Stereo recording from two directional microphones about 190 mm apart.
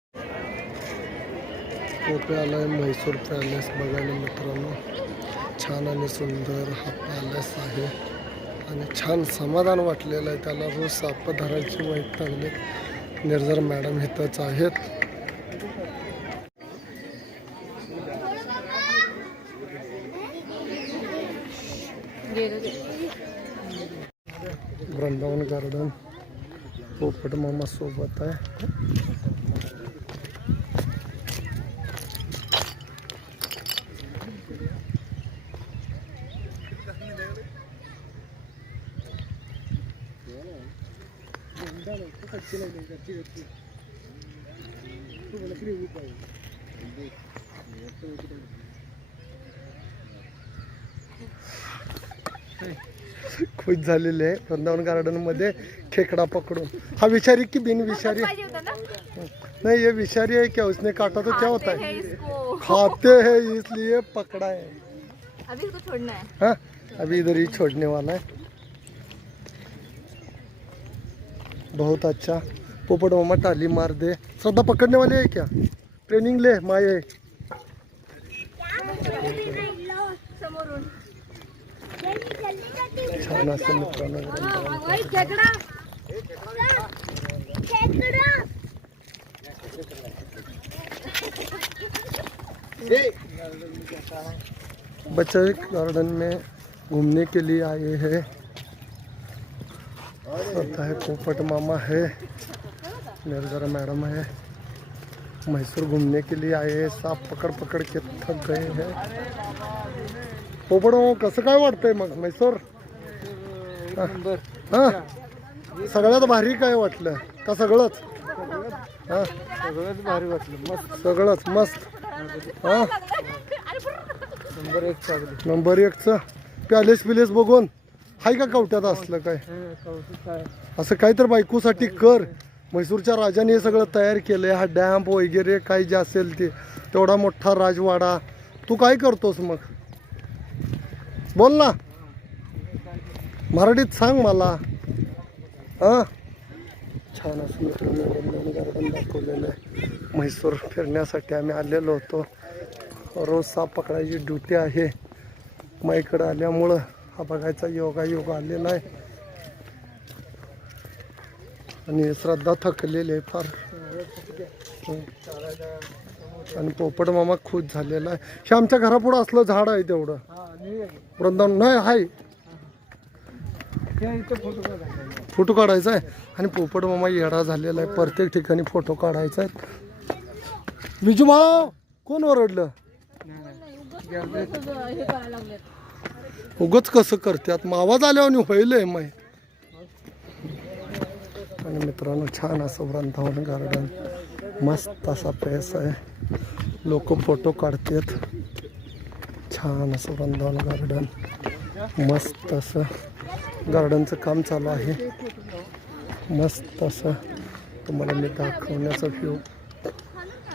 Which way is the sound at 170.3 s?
15° right (ahead or behind).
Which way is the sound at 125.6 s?
10° left (ahead or behind).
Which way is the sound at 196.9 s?
30° left (ahead or behind).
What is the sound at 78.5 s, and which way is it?
Boat, 60° right (ahead or behind).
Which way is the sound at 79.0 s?
60° right (ahead or behind).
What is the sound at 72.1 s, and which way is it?
Speech, 5° left (ahead or behind).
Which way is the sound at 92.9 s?
25° left (ahead or behind).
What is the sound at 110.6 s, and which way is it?
Speech, 15° left (ahead or behind).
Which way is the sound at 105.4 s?
5° left (ahead or behind).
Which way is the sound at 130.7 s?
10° left (ahead or behind).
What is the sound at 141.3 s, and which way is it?
Speech, 10° left (ahead or behind).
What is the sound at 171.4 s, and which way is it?
Speech, 10° left (ahead or behind).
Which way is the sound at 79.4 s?
60° right (ahead or behind).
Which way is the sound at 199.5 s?
20° left (ahead or behind).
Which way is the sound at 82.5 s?
50° right (ahead or behind).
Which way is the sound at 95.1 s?
10° left (ahead or behind).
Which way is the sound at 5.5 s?
Centre (ahead or behind).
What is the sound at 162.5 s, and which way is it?
Speech, 5° left (ahead or behind).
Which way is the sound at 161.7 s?
Centre (ahead or behind).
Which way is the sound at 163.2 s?
5° right (ahead or behind).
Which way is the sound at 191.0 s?
15° right (ahead or behind).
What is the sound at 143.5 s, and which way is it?
Speech, 10° left (ahead or behind).